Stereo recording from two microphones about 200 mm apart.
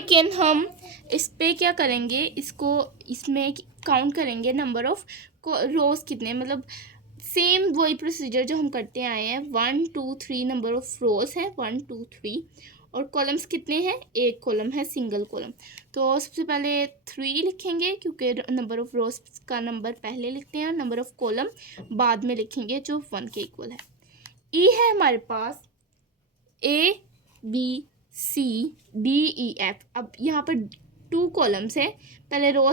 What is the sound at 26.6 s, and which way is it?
Speech, 45° right (ahead or behind).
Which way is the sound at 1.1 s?
55° right (ahead or behind).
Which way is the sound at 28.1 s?
45° right (ahead or behind).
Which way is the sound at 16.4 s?
50° right (ahead or behind).